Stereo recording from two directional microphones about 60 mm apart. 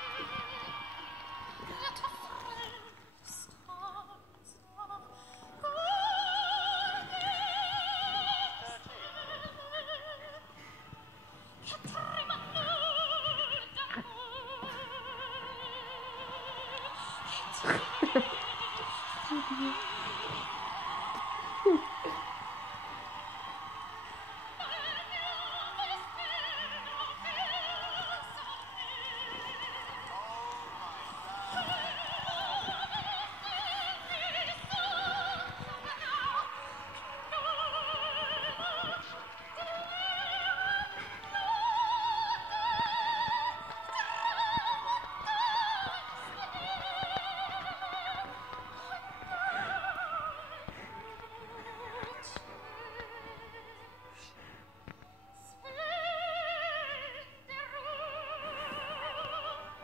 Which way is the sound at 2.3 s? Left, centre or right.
Left.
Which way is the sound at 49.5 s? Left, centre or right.
Left.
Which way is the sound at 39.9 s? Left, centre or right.
Left.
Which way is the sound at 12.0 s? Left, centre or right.
Left.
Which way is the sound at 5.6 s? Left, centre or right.
Left.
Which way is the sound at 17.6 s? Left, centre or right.
Centre.